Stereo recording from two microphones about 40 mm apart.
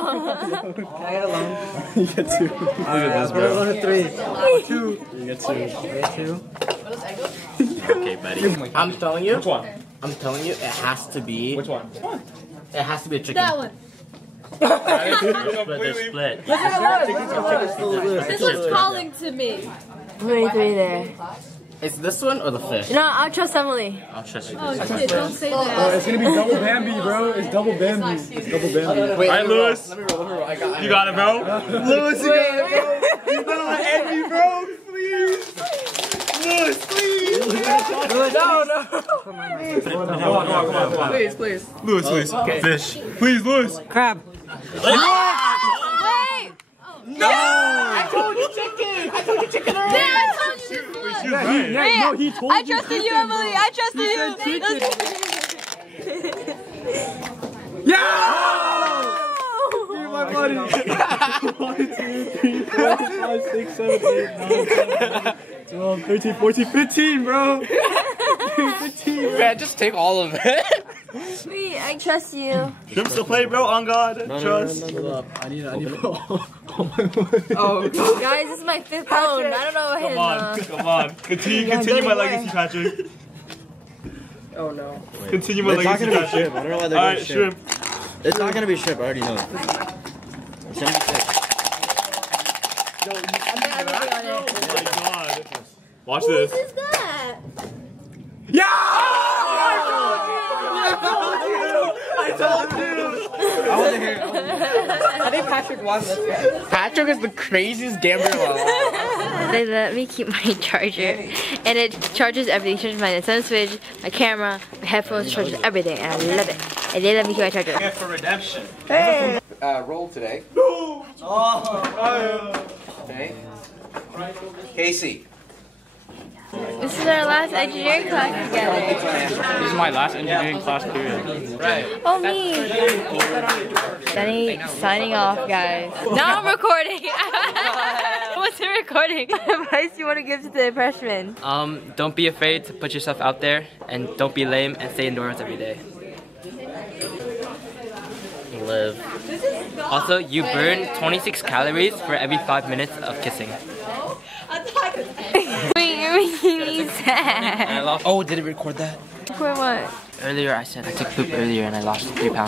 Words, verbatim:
Can I get a loan? You get two. Look right, at this, bro. Loan of three. Two. You get two. You get two. Okay, buddy. I'm telling you. Which one? I'm telling you, it has to be. Which one? Which one? It has to be a chicken. That one. They're split. They're split. This one's calling to me. Three, three there. It's this one or the fish? No, I'll trust Emily. I'll trust you. Oh shit, don't say that. Oh, it's gonna be double Bambi, bro. It's double Bambi. It's double Bambi. Wait, alright, Lewis. Let me roll, let me roll. I got it. You got it, bro? Lewis, you got it, bro. You better let Andy, bro. Please. Lewis, please. No, no. Come on, come on, come on, come on. Please, please. Lewis, please. Okay. Fish. Please, Lewis. Crab. Wait. No! I told you chicken! I told you chicken earlier! Yeah, I told you chicken! Wait, yeah, right. yeah, yeah. No, he told I you trusted you, Emily! I trusted you! Yeah! Oh! You're my buddy! one, two, three, four, five, six, seven, eight, nine, ten, twelve, thirteen, fourteen, fifteen, bro! fifteen! Man, just take all of it! Sweet, I trust you. Shrimps to play, bro, on God. No, trust. No, no, no, no. I need, I need all, all my money. Oh, guys, this is my fifth pound. I don't know what his. Come on, uh, come on. Continue, yeah, continue my legacy, Patrick. Oh no. Wait. Continue my it's legacy, Patrick. It's not gonna be shrimp. I don't know why they're going to shrimp. shrimp. It's not gonna be shrimp. I already know. It's gonna be sick. Yo, you oh my God. Watch Who this. What is that? Yeah! I told you! I want to hear it. I think Patrick won this guy. Patrick is the craziest gambler alive. They let me keep my charger. And it charges everything. It charges my Nintendo Switch, my camera, my headphones, charges everything. And I love it. And they let me keep my charger. Yeah, for redemption. Hey! Uh, roll today. No! Oh, okay. Casey. This is our last engineering class together. This is my last engineering class period. Right. Oh, me. Danny signing off, guys. Now I'm recording. What's the recording? What advice do you want to give to the freshmen? Um, don't be afraid to put yourself out there, and don't be lame, and stay indoors every day. Live. Also, you burn twenty-six calories for every five minutes of kissing. Wait, you're making me sad. Oh, did it record that? Record what? Earlier I said I took poop earlier and I lost three pounds.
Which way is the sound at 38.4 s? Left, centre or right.
Left.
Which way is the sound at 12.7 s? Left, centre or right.
Left.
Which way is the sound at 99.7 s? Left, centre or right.
Right.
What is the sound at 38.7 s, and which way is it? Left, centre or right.
Speech, left.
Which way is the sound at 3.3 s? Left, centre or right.
Right.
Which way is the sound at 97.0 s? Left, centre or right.
Left.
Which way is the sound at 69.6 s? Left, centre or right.
Left.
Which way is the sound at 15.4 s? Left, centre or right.
Left.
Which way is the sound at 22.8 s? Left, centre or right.
Right.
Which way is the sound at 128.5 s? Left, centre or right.
Centre.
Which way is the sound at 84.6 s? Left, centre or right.
Left.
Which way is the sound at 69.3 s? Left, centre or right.
Left.